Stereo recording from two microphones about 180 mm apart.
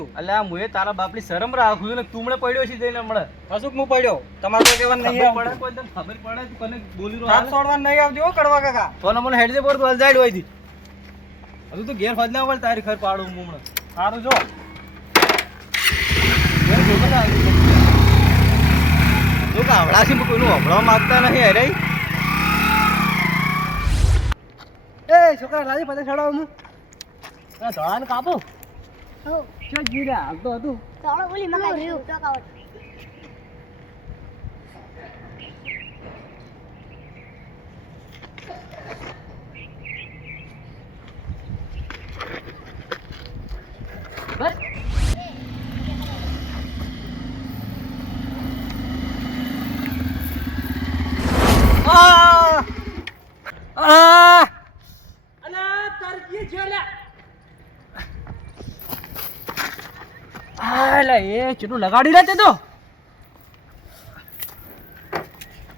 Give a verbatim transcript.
અલ્યા મુએ તારા બાપની શરમ રાખું ને તું મને પડ્યો છે જઈને હમણાં કશુંક હું પડ્યો તમારે તો કહેવાનું નહીં પડે કોઈ તને ખબર પડે તું કને બોલી રહ્યો હાથ છોડવાનું નહીં આવજો કડવા કાકા ફોન મને હેડ દે પર તું અલજાડ હોય દી હજુ તો ઘેર ફજ ના વળ તારી ખર પાડું હું હમણાં સારું જો જો કાવડા છે કોઈનું હમણાં માંગતા નહીં અરે એ છોકરા લાજી પતે ચડાવ હું ધોળાને કાપો હો ચા જીરા હાલતો હતું ધોળો બોલી મકા જેવું ટકાવટ બસ આ આ અલા તરકી જોલા આલા એ ચેટલું લગાડી લે તે તો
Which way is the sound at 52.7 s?
Centre (ahead or behind).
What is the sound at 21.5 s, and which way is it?
Speech, 5° left (ahead or behind).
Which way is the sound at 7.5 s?
50° left (ahead or behind).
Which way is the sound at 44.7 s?
Centre (ahead or behind).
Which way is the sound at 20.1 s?
5° left (ahead or behind).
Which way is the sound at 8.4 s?
25° left (ahead or behind).